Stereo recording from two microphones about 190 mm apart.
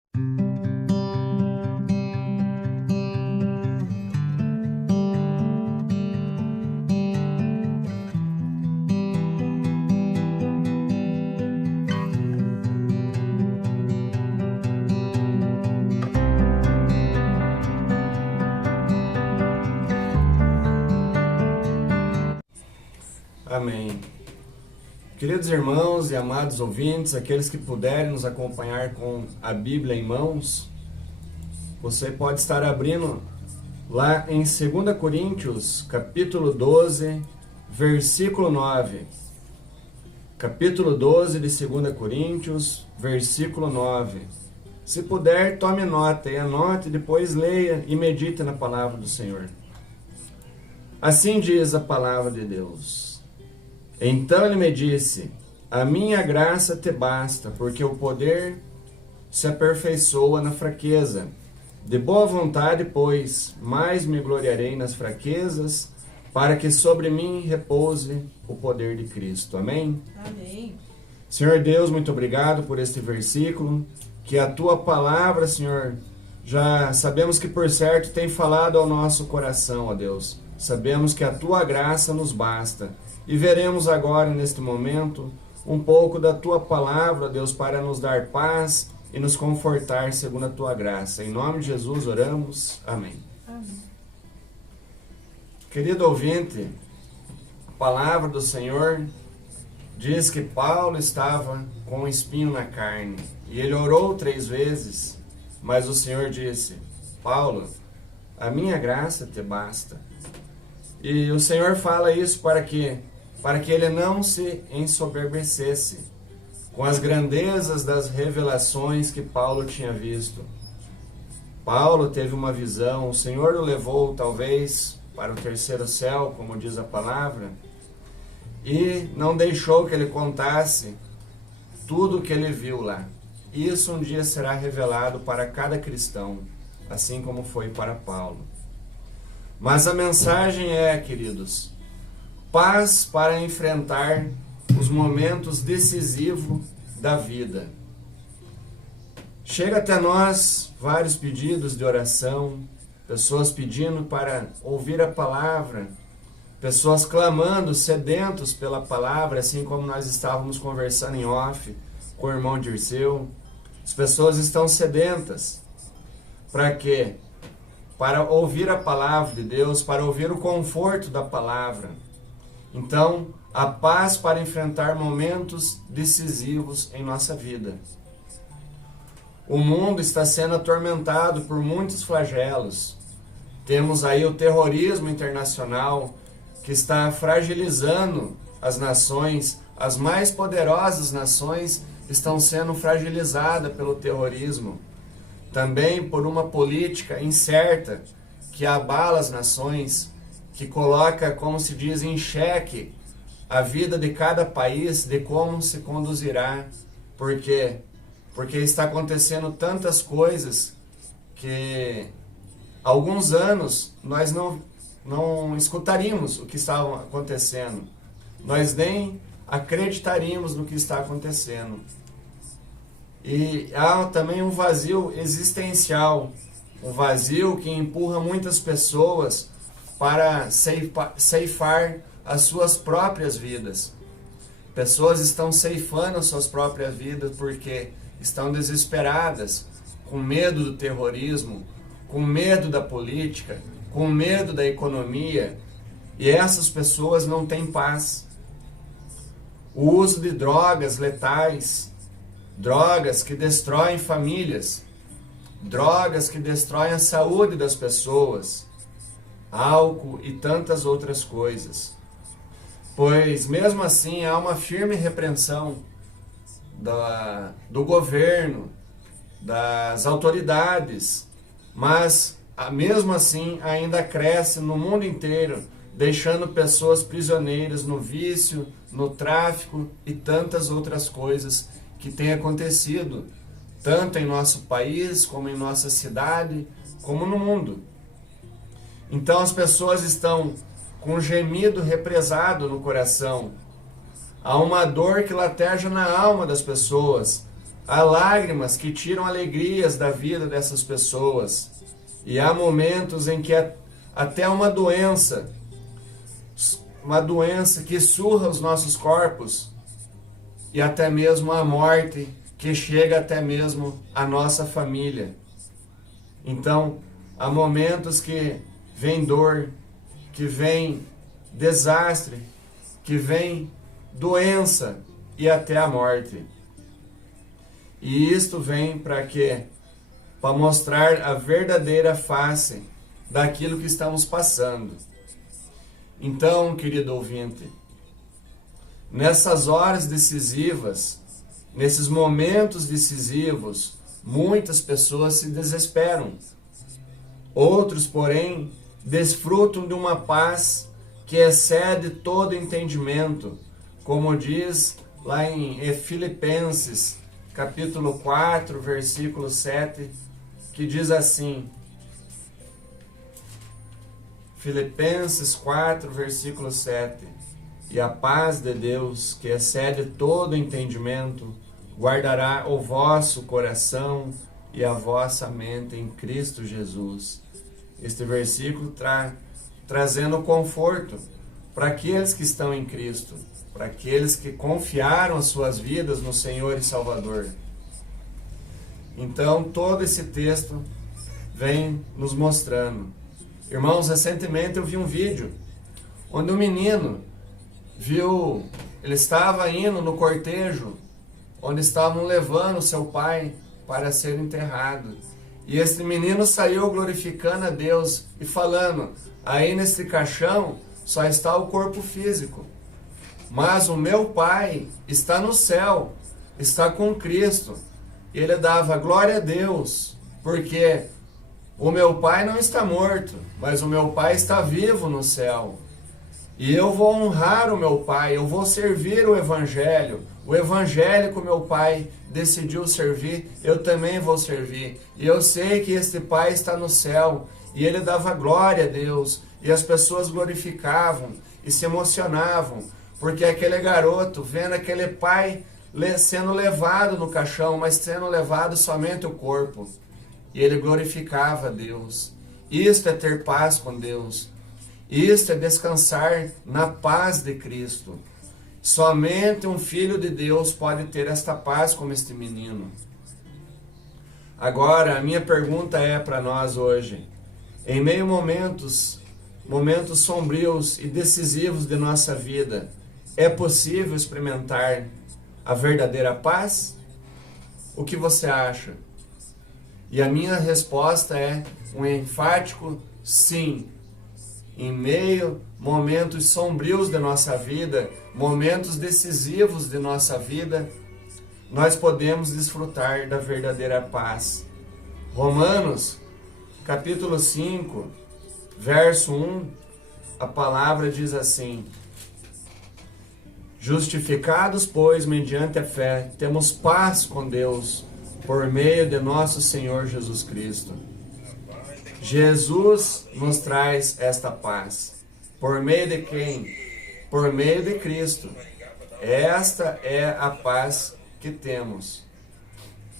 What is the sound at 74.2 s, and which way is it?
Speech, 40° left (ahead or behind).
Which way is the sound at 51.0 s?
40° left (ahead or behind).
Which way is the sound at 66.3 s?
40° left (ahead or behind).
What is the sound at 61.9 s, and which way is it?
Speech, 40° left (ahead or behind).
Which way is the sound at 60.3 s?
40° left (ahead or behind).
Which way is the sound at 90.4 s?
35° left (ahead or behind).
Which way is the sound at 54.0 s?
40° left (ahead or behind).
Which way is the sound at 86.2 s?
35° left (ahead or behind).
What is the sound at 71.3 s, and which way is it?
Speech, 40° left (ahead or behind).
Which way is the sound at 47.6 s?
40° left (ahead or behind).